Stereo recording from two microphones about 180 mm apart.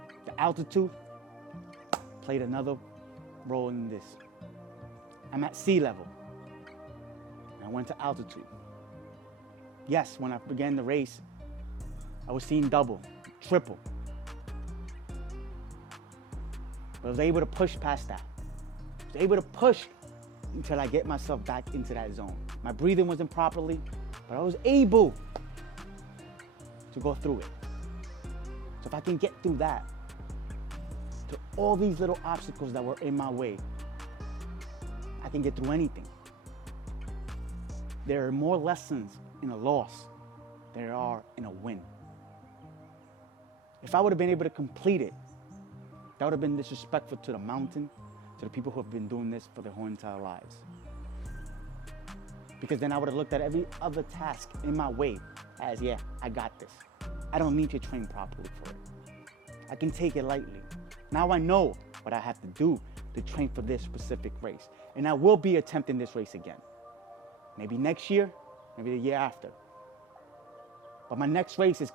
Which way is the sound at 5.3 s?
10° right (ahead or behind).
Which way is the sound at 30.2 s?
Centre (ahead or behind).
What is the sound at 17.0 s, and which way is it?
Speech, 15° right (ahead or behind).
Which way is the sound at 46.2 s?
15° right (ahead or behind).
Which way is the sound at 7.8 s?
10° right (ahead or behind).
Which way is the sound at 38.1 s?
15° right (ahead or behind).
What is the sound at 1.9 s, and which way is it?
Music, 10° right (ahead or behind).